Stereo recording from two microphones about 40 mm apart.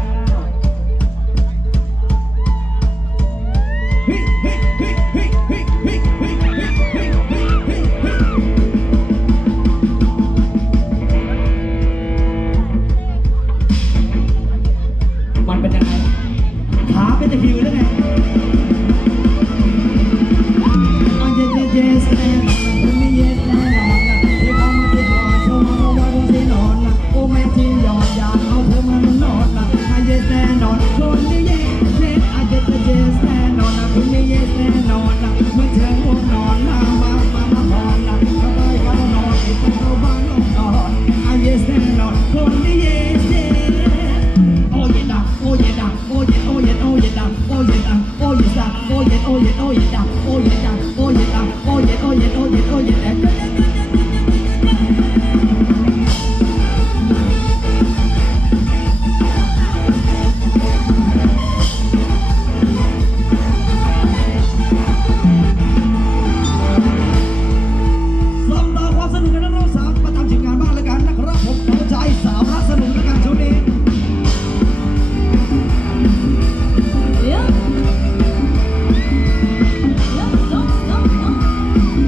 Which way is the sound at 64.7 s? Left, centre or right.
Left.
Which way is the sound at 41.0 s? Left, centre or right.
Left.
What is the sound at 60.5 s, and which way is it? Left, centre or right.
Music, left.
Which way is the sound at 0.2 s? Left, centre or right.
Left.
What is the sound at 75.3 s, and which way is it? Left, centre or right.
Music, left.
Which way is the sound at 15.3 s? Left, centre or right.
Left.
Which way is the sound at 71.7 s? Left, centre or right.
Left.